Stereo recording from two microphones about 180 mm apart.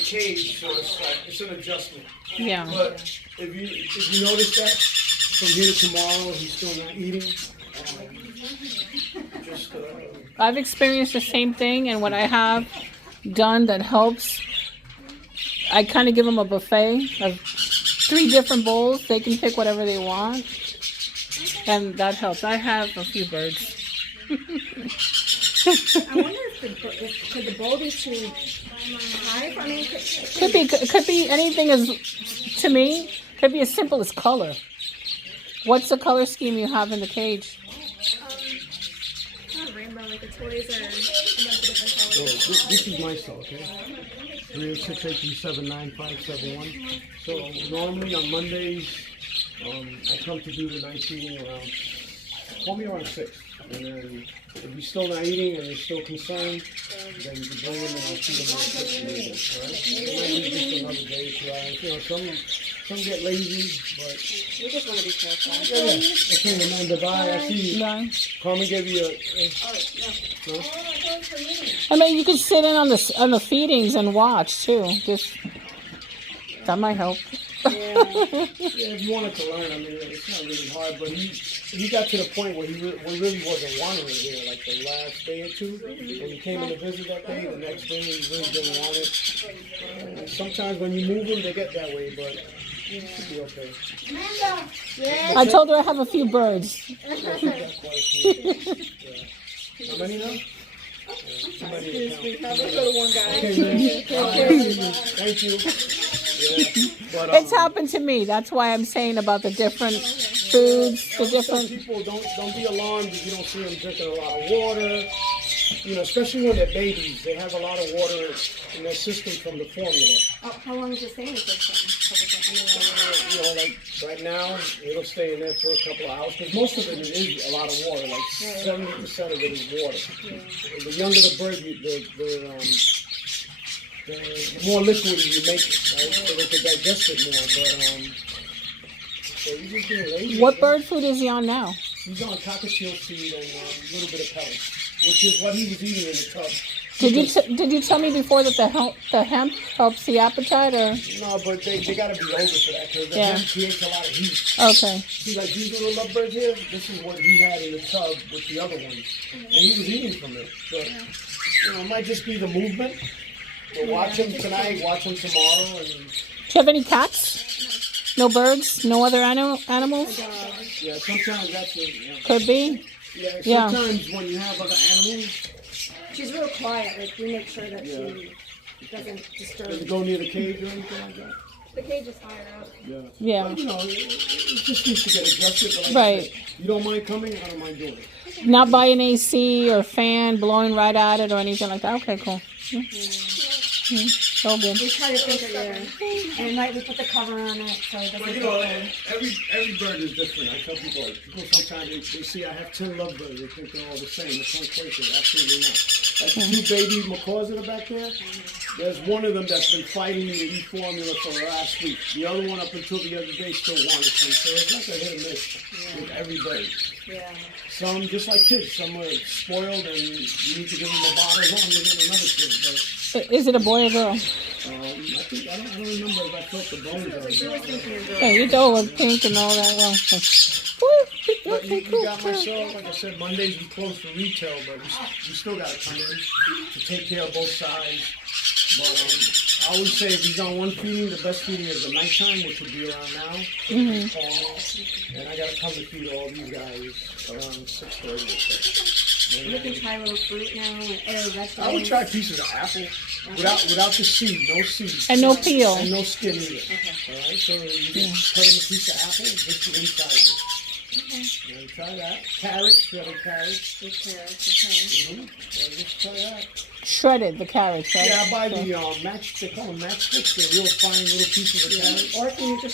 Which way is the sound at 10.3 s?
10° right (ahead or behind).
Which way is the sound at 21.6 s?
Centre (ahead or behind).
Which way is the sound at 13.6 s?
25° right (ahead or behind).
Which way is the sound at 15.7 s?
5° right (ahead or behind).